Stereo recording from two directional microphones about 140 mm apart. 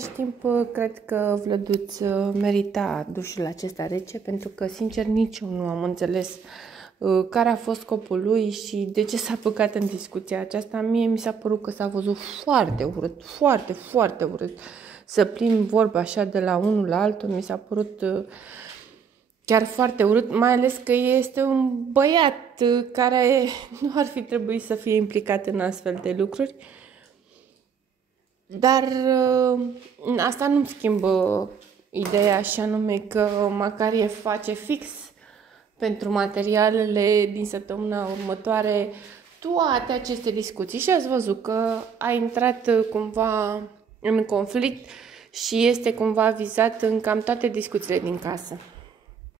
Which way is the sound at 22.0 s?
30° right (ahead or behind).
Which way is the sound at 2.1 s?
5° right (ahead or behind).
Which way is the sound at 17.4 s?
10° right (ahead or behind).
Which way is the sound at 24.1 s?
10° right (ahead or behind).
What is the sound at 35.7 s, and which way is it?
A woman's voice, centre (ahead or behind).